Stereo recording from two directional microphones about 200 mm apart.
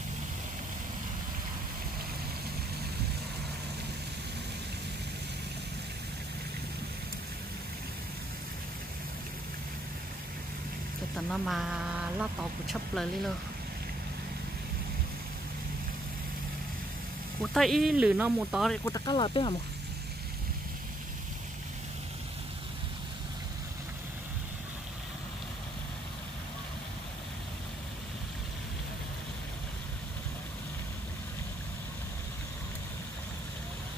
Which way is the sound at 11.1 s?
Centre (ahead or behind).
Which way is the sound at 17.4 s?
Centre (ahead or behind).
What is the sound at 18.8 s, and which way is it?
Speech, 20° left (ahead or behind).